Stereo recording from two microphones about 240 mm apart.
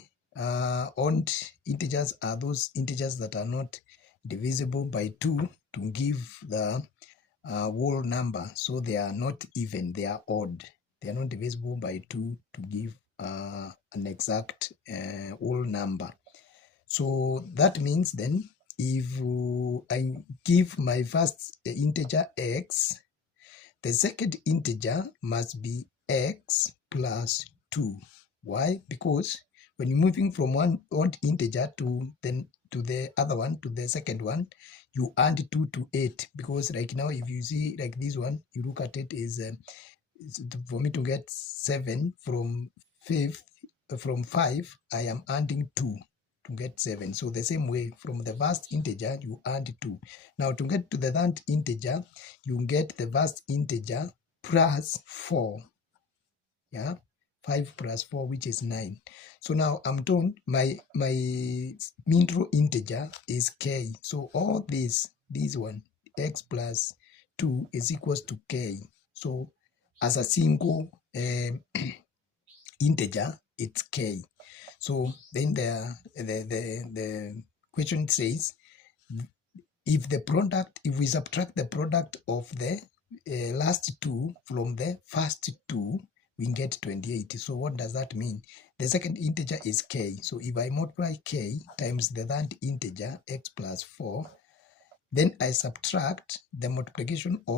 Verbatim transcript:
uh, odd integers are those integers that are not divisible by two to give the uh, whole number. So they are not even, they are odd. They are not divisible by two to give uh, an exact uh, whole number. So that means then if I give my first integer x, the second integer must be x plus two. Why? Because when you're moving from one odd integer to then to the other one, to the second one, you add two to eight. Because like now, if you see like this one, you look at it is uh, for me to get seven from fifth uh, from five, I am adding two to get seven. So the same way, from the first integer you add two. Now to get to the third integer, you get the first integer plus four. Yeah, five plus four, which is nine. So now I'm told my my intro integer is k. So all this this one, x plus two, is equals to k. So as a single um, integer, it's k. So then the, the the the question says, if the product, if we subtract the product of the uh, last two from the first two, we get twenty-eight. So what does that mean? The second integer is k. So if I multiply k times the third integer, x plus four, then I subtract the multiplication of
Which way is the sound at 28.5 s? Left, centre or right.
Left.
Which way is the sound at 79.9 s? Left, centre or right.
Left.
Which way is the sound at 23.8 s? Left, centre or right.
Left.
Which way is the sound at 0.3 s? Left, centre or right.
Left.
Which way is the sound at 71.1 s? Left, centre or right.
Left.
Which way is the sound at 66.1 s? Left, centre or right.
Left.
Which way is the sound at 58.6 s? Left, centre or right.
Left.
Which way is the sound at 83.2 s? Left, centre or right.
Left.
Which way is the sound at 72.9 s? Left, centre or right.
Left.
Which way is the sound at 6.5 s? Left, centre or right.
Left.